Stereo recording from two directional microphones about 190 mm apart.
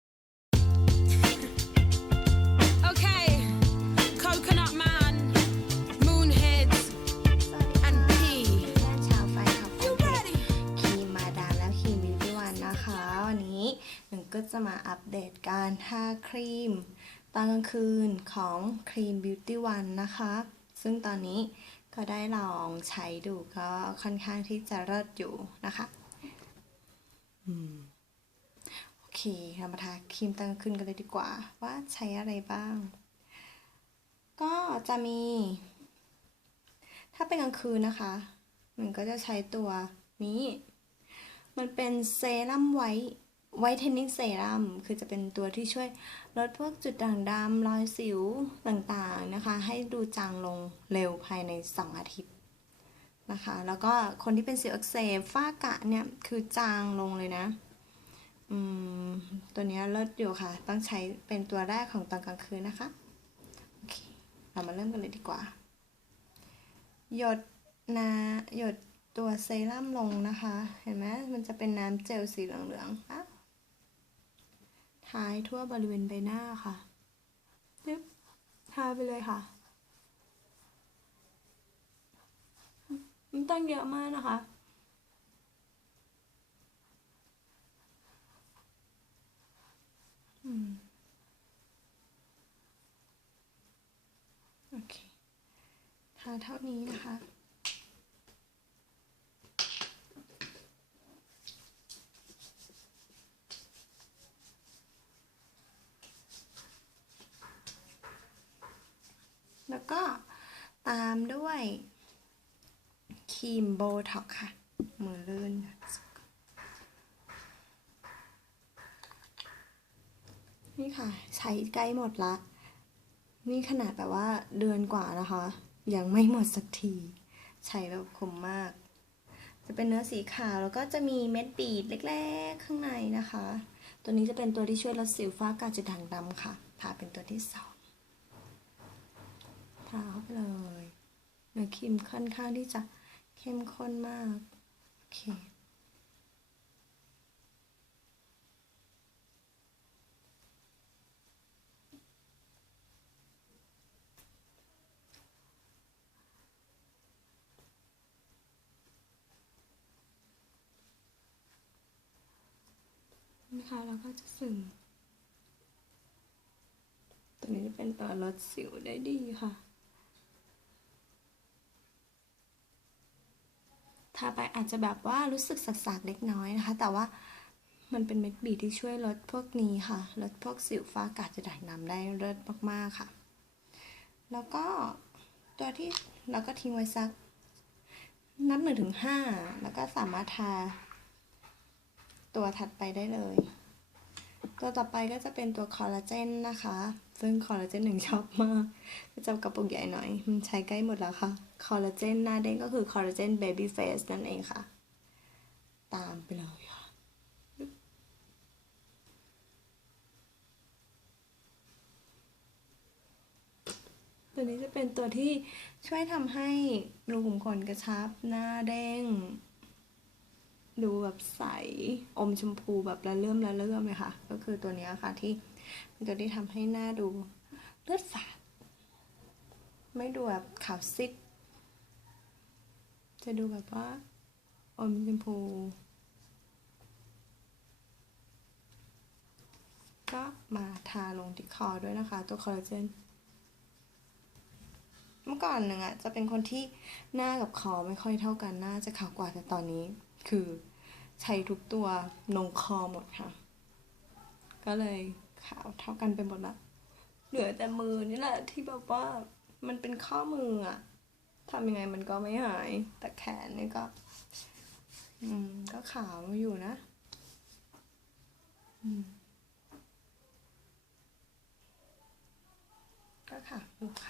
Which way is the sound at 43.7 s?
Centre (ahead or behind).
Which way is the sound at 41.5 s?
40° right (ahead or behind).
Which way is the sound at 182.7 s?
20° right (ahead or behind).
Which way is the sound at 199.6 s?
Centre (ahead or behind).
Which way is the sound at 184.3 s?
20° right (ahead or behind).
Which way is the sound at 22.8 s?
Centre (ahead or behind).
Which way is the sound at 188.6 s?
40° right (ahead or behind).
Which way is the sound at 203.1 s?
40° right (ahead or behind).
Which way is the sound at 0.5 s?
Centre (ahead or behind).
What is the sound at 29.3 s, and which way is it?
A woman's voice, centre (ahead or behind).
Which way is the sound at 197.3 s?
40° right (ahead or behind).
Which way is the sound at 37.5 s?
35° right (ahead or behind).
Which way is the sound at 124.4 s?
40° right (ahead or behind).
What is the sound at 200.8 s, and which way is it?
Speech, 40° right (ahead or behind).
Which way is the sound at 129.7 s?
Centre (ahead or behind).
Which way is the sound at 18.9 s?
Centre (ahead or behind).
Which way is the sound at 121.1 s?
5° right (ahead or behind).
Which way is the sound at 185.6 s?
Centre (ahead or behind).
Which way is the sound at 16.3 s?
Centre (ahead or behind).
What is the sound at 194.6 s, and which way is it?
Speech, 25° right (ahead or behind).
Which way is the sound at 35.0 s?
Centre (ahead or behind).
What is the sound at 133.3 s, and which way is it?
A woman's voice, 20° right (ahead or behind).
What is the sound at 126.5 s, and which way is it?
A woman's voice, 5° right (ahead or behind).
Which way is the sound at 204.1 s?
30° right (ahead or behind).